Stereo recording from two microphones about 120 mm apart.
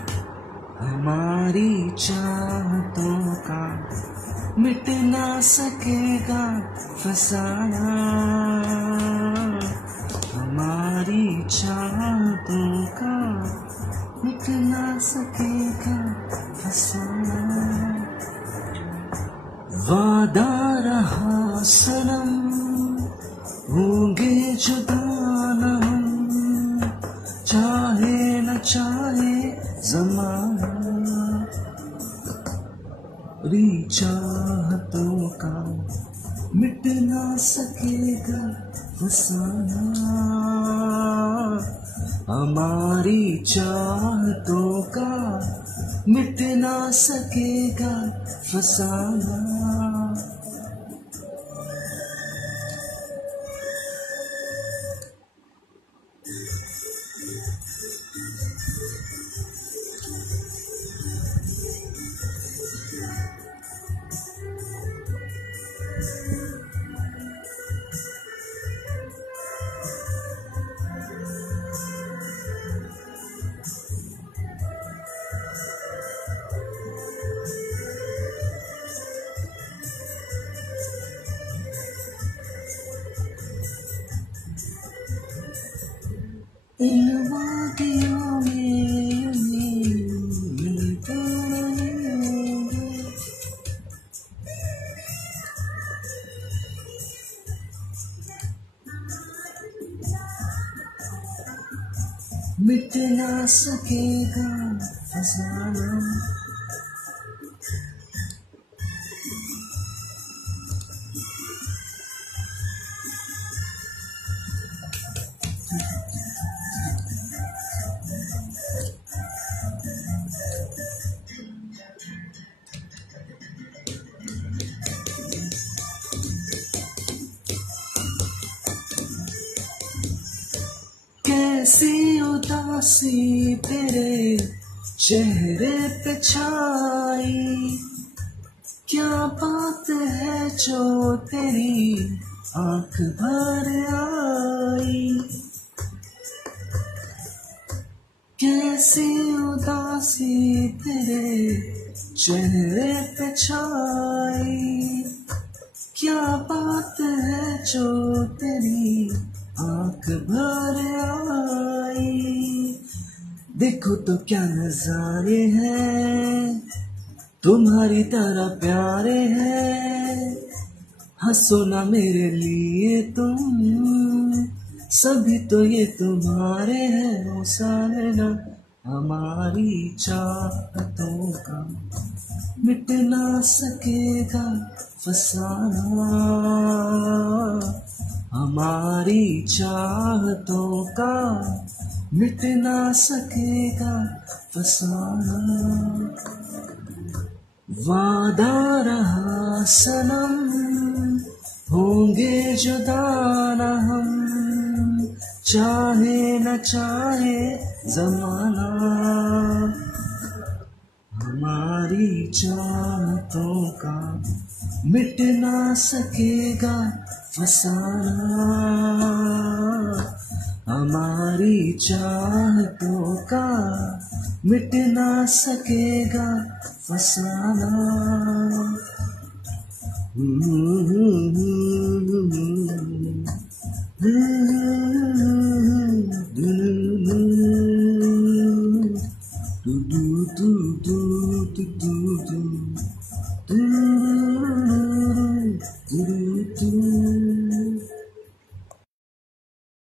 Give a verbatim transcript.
हमारी चाहतों का मिट ना सकेगा फसाना, हमारी चाहतों का मिट ना सकेगा फसाना। वादा रहा सनम होंगे जुदा न हम, चाहे न चाहे ज़माना। हमारी चाहतों का मिट ना सकेगा फसाना, हमारी चाहतों का मिट ना सकेगा फसाना। इन वादियों में मिलते रहेंगे, मिट ना सकेगा फसाना। कैसी उदासी तेरे चेहरे पे छाई, क्या बात है जो तेरी आंख भर आई। कैसी उदासी तेरे चेहरे पे छाई, क्या बात है जो तेरी आंख भर आई। देखो तो क्या नजारे हैं, तुम्हारी तरह प्यारे हैं। हंसो ना मेरे लिए तुम, सभी तो ये तुम्हारे हैं। ओ साजना हमारी चाहतों का मिट ना सकेगा फसाना, हमारी चाहतों का मिट ना सकेगा फसाना। वादा रहा सनम होंगे जुदा न हम, चाहे न चाहे ज़माना। हमारी चाहतों का मिट ना सकेगा फसाना, हमारी चाहतों का मिट ना सकेगा फसाना।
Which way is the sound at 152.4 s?
15° right (ahead or behind).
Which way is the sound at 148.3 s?
15° right (ahead or behind).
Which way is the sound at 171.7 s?
15° right (ahead or behind).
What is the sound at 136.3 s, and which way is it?
Music, 10° right (ahead or behind).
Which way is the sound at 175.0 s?
10° right (ahead or behind).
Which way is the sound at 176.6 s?
Centre (ahead or behind).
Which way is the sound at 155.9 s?
5° right (ahead or behind).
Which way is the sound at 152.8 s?
Centre (ahead or behind).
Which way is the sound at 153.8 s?
15° right (ahead or behind).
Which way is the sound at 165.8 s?
10° right (ahead or behind).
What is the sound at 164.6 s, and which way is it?
Music, centre (ahead or behind).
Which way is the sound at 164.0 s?
15° right (ahead or behind).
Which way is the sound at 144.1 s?
15° right (ahead or behind).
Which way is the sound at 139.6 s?
5° right (ahead or behind).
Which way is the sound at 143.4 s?
Centre (ahead or behind).